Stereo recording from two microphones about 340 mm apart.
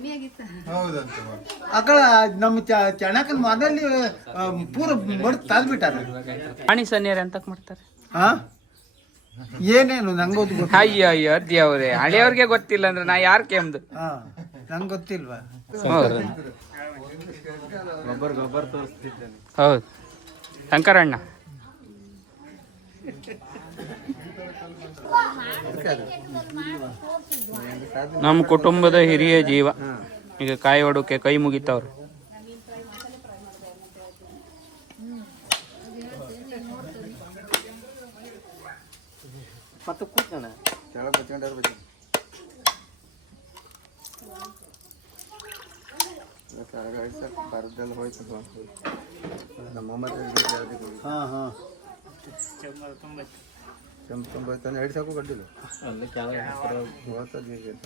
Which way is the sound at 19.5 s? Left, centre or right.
Centre.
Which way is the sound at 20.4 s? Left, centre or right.
Centre.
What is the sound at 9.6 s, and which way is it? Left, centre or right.
Speech, centre.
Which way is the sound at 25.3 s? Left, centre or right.
Right.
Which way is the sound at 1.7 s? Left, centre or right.
Centre.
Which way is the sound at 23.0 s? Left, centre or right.
Right.